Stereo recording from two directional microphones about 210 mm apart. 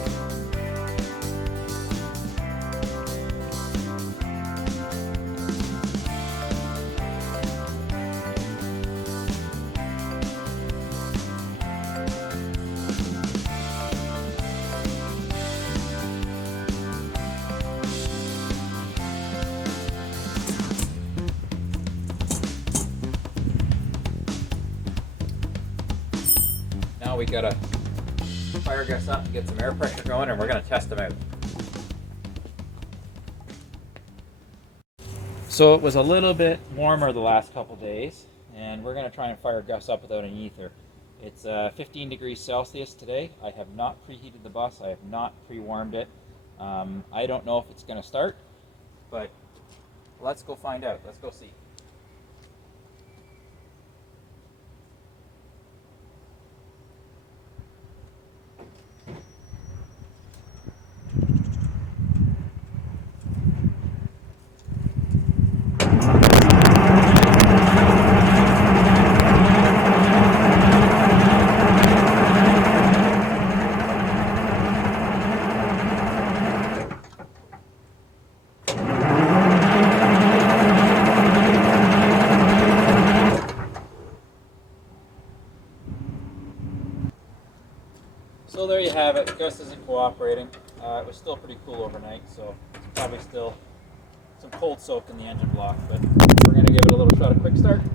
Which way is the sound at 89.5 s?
Centre (ahead or behind).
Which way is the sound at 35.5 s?
50° left (ahead or behind).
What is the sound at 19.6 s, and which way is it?
Music, centre (ahead or behind).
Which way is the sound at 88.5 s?
15° left (ahead or behind).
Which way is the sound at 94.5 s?
15° left (ahead or behind).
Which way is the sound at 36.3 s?
40° left (ahead or behind).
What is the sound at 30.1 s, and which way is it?
Speech, 10° left (ahead or behind).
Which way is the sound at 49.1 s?
15° left (ahead or behind).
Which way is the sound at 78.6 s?
Centre (ahead or behind).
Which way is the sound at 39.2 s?
30° left (ahead or behind).